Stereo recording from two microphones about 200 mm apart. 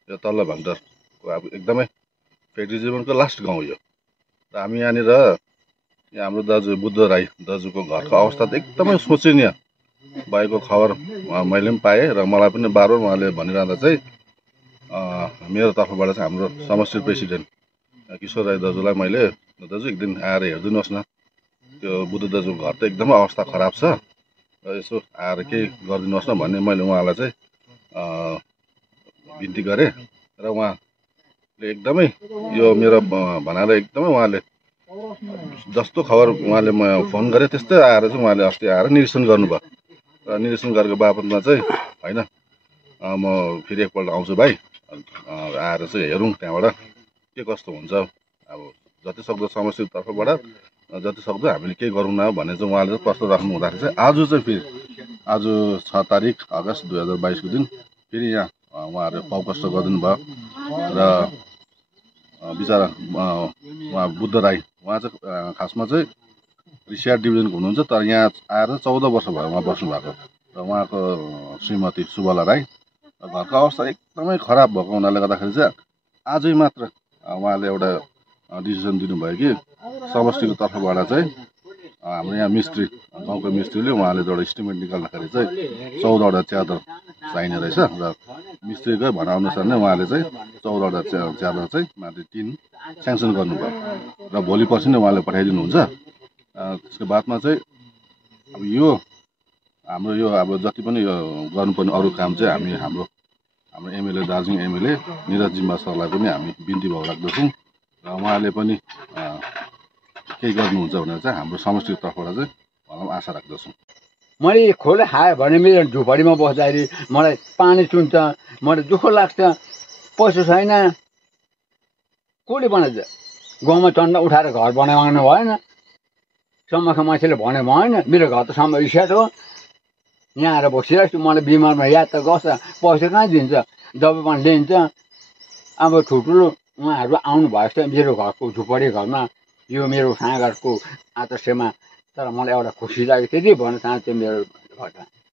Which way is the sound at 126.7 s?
10° left (ahead or behind).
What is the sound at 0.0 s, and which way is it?
A man's voice, centre (ahead or behind).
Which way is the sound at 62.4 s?
15° right (ahead or behind).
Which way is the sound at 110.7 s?
10° right (ahead or behind).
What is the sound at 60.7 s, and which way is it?
Wild animals, centre (ahead or behind).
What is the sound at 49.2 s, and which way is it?
A man's voice, centre (ahead or behind).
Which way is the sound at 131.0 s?
10° left (ahead or behind).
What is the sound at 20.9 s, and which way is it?
Speech, 5° left (ahead or behind).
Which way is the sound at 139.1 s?
25° left (ahead or behind).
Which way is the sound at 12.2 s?
5° left (ahead or behind).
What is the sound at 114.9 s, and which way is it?
A man's voice, 15° left (ahead or behind).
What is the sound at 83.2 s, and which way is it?
Speech, 10° right (ahead or behind).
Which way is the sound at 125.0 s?
15° left (ahead or behind).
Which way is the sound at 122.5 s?
15° left (ahead or behind).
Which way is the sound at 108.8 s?
5° right (ahead or behind).